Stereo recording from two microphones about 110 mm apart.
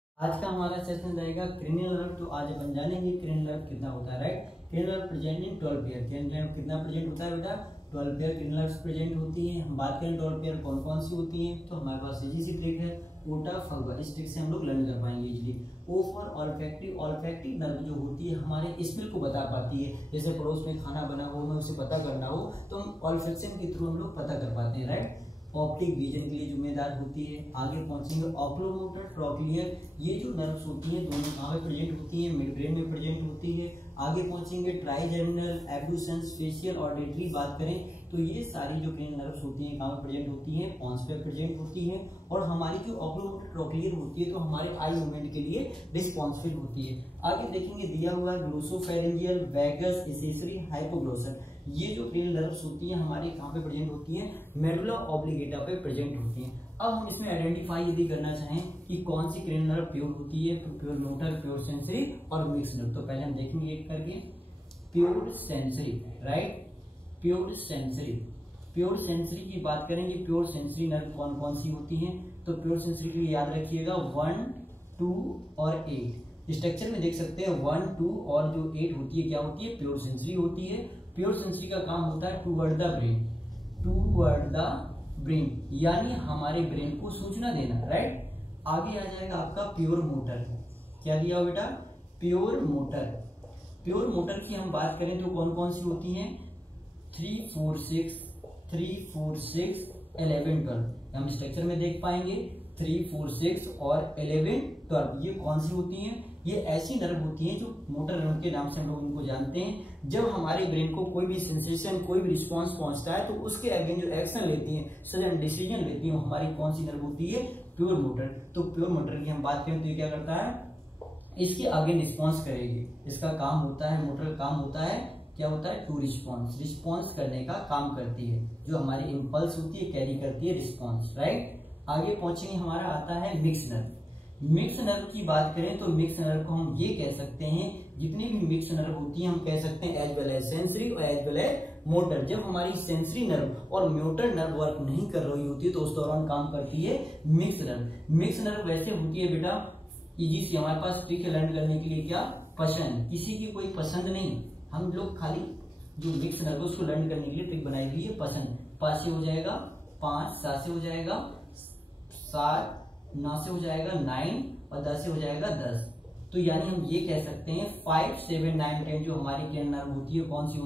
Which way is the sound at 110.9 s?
20° left (ahead or behind).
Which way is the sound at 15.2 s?
35° left (ahead or behind).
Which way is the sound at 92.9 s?
15° left (ahead or behind).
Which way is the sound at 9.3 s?
20° left (ahead or behind).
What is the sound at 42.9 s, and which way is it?
A man's voice, 40° left (ahead or behind).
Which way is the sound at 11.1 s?
35° left (ahead or behind).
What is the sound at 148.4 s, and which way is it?
A man's voice, 15° left (ahead or behind).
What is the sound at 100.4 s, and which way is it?
A man's voice, 10° left (ahead or behind).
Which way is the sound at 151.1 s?
50° left (ahead or behind).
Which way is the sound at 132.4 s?
5° left (ahead or behind).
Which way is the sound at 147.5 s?
55° left (ahead or behind).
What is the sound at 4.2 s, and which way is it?
A man's voice, 35° left (ahead or behind).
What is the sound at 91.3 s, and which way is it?
A man's voice, 15° left (ahead or behind).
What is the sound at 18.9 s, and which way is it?
Speech, 30° left (ahead or behind).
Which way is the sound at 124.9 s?
55° right (ahead or behind).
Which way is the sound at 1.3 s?
15° left (ahead or behind).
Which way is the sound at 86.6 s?
15° left (ahead or behind).